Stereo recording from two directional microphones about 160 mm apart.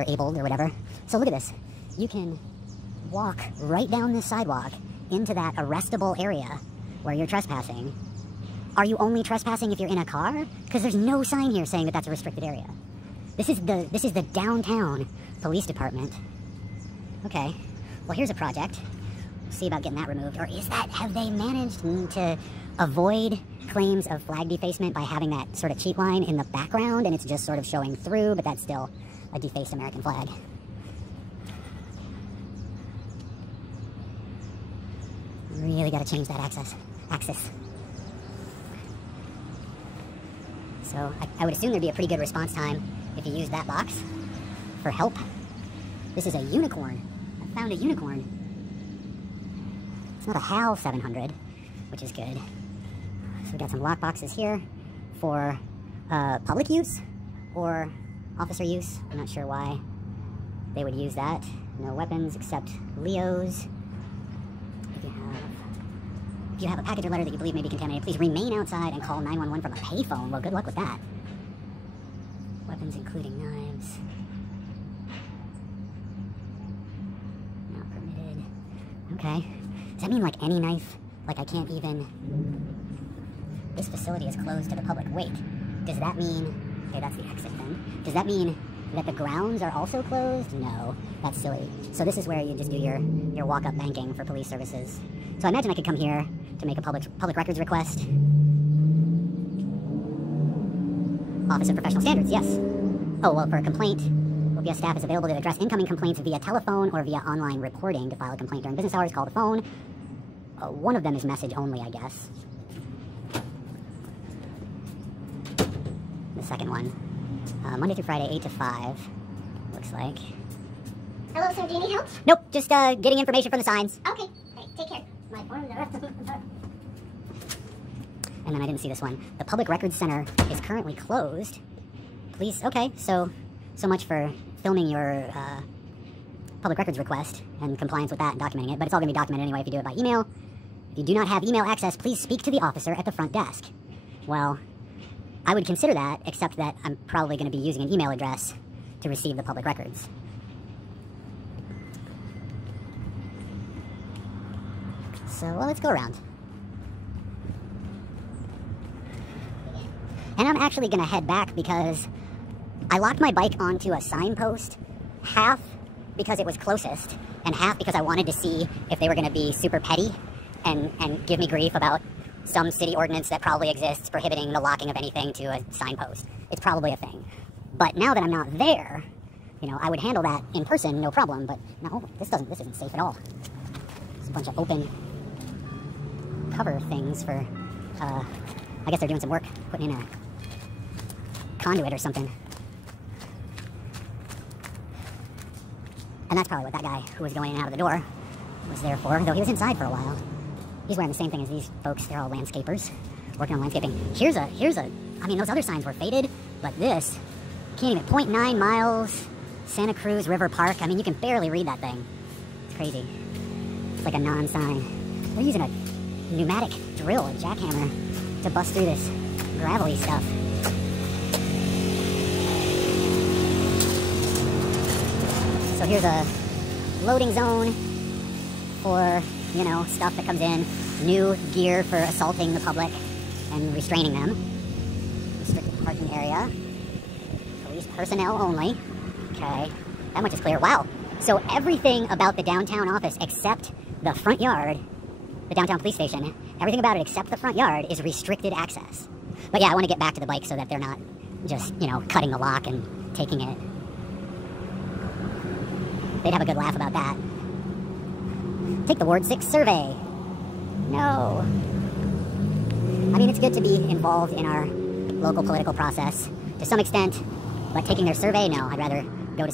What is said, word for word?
abled or whatever. So look at this. You can walk right down this sidewalk into that arrestable area where you're trespassing. Are you only trespassing if you're in a car? Because there's no sign here saying that that's a restricted area. This is the this is the downtown police department. Okay, well here's a project. We'll see about getting that removed. Or is that, have they managed to avoid claims of flag defacement by having that sort of cheat line in the background and it's just sort of showing through, but that's still a defaced American flag? Really got to change that axis. axis. So I, I would assume there'd be a pretty good response time if you use that box for help. This is a unicorn. I found a unicorn. It's not a HAL seven hundred, which is good. So we got some lock boxes here for uh, public use or officer use. I'm not sure why they would use that. No weapons except Leo's. If you have, if you have a package or letter that you believe may be contaminated, please remain outside and call nine one one from a payphone. Well, good luck with that. Weapons including knives. Not permitted. Okay. Does that mean like any knife? Like I can't even... This facility is closed to the public. Wait, does that mean... Okay, that's the exit then. Does that mean that the grounds are also closed? No, that's silly. So this is where you just do your, your walk-up banking for police services. So I imagine I could come here to make a public public records request. Office of Professional Standards, yes. Oh, well, for a complaint, O P S staff is available to address incoming complaints via telephone or via online reporting. To file a complaint during business hours, call the phone. Uh, one of them is message only, I guess. The second one. Uh, Monday through Friday, eight to five, looks like. Hello, sir. Do you need help? Nope. Just uh, getting information from the signs. Okay. Right. Take care. My form, the rest of them. And then I didn't see this one. The Public Records Center is currently closed. Please. Okay. So, so much for filming your uh, public records request and compliance with that and documenting it. But it's all going to be documented anyway if you do it by email. If you do not have email access, please speak to the officer at the front desk. Well, I would consider that, except that I'm probably going to be using an email address to receive the public records. So, well, let's go around. And I'm actually going to head back because I locked my bike onto a signpost, half because it was closest, and half because I wanted to see if they were going to be super petty and, and give me grief about some city ordinance that probably exists prohibiting the locking of anything to a signpost. It's probably a thing. But now that I'm not there, you know, I would handle that in person, no problem, but no, this doesn't, this isn't safe at all. There's a bunch of open cover things for, uh, I guess they're doing some work, putting in a conduit or something. And that's probably what that guy who was going in and out of the door was there for, though he was inside for a while. He's wearing the same thing as these folks. They're all landscapers, working on landscaping. Here's a, here's a, I mean, those other signs were faded, but this, can't even, zero point nine miles, Santa Cruz River Park. I mean, you can barely read that thing. It's crazy. It's like a non-sign. They're using a pneumatic drill, a jackhammer, to bust through this gravelly stuff. So here's a loading zone for, you know, stuff that comes in, new gear for assaulting the public and restraining them. Restricted parking area. Police personnel only. Okay, that much is clear. Wow. So everything about the downtown office except the front yard, the downtown police station, everything about it except the front yard is restricted access. But yeah, I want to get back to the bike so that they're not just, you know, cutting the lock and taking it. They'd have a good laugh about that. Take the Ward six survey. No. I mean, it's good to be involved in our local political process to some extent, but taking their survey, no. I'd rather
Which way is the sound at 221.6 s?
40° left (ahead or behind).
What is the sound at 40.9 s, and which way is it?
Speech, 10° left (ahead or behind).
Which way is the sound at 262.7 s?
15° left (ahead or behind).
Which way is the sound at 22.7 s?
5° right (ahead or behind).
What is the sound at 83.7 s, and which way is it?
Speech, centre (ahead or behind).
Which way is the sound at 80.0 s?
10° left (ahead or behind).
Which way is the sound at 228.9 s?
25° left (ahead or behind).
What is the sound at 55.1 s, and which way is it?
Speech, 5° left (ahead or behind).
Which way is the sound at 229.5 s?
10° left (ahead or behind).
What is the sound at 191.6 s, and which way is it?
Speech, 5° left (ahead or behind).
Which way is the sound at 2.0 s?
30° left (ahead or behind).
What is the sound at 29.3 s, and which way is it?
A woman's voice, 20° left (ahead or behind).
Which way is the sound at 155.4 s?
20° left (ahead or behind).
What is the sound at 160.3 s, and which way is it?
A woman's voice, 5° right (ahead or behind).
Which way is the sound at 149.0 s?
10° left (ahead or behind).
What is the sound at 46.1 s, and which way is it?
Speech, 20° left (ahead or behind).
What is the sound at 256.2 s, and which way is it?
Speech, centre (ahead or behind).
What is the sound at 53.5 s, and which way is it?
Speech, 10° left (ahead or behind).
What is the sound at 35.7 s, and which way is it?
A woman's voice, 20° left (ahead or behind).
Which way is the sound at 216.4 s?
5° right (ahead or behind).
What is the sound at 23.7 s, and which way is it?
Speech, 10° left (ahead or behind).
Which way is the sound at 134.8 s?
Centre (ahead or behind).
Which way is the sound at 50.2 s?
20° right (ahead or behind).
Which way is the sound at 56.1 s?
10° right (ahead or behind).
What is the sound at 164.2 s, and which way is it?
A woman's voice, 15° left (ahead or behind).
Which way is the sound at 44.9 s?
5° right (ahead or behind).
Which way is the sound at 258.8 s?
10° left (ahead or behind).